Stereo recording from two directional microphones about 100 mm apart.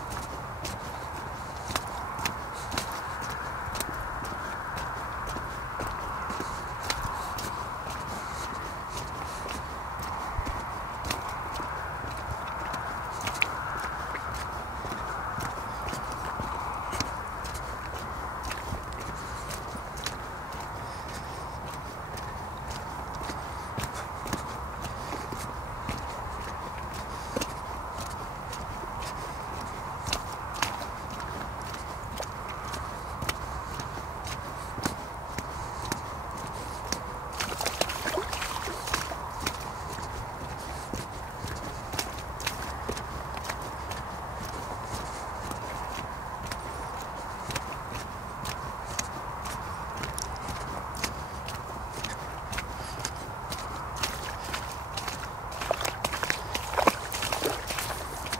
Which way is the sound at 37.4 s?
30° right (ahead or behind).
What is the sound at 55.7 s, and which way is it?
Walk, 30° right (ahead or behind).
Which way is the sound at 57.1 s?
25° right (ahead or behind).